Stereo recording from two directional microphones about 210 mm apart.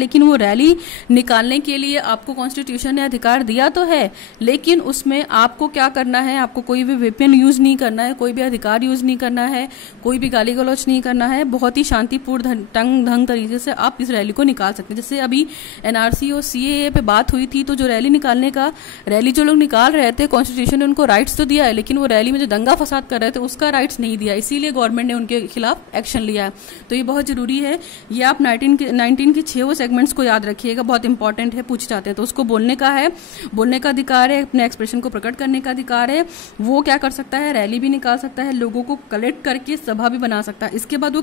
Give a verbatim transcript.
लेकिन वो रैली निकालने के लिए आपको कॉन्स्टिट्यूशन ने अधिकार दिया तो है, लेकिन उसमें आपको क्या करना है, आपको कोई भी वेपन यूज नहीं करना है, कोई भी अधिकार यूज नहीं करना है, कोई भी गाली गलौज नहीं करना है। बहुत ही शांतिपूर्ण ढंग ढंग तरीके से आप इस रैली को निकाल सकते हैं। जैसे अभी एनआरसी और सीएए पे बात हुई थी, तो जो रैली निकालने का रैली जो लोग निकाल रहे थे, कॉन्स्टिट्यूशन ने उनको राइट्स तो दिया है, लेकिन वो रैली में जो दंगा फसाद कर रहे थे उसका राइट्स नहीं दिया, इसीलिए गवर्नमेंट ने उनके खिलाफ एक्शन लिया है। तो ये बहुत जरूरी है। ये आप नाइनटीन की छह वो सेगमेंट्स को याद रखिएगा, बहुत इंपॉर्टेंट है, पूछ जाते हैं। तो उसको बोलने का है, बोलने का अधिकार है, अपने एक्सप्रेशन को प्रकट करने का अधिकार है। वो क्या कर सकता है, रैली भी निकाल सकता है, लोगों को कलेक्ट करके सभा भी बना सकता है। इसके बाद वो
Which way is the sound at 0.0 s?
50° left (ahead or behind).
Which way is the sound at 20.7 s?
45° left (ahead or behind).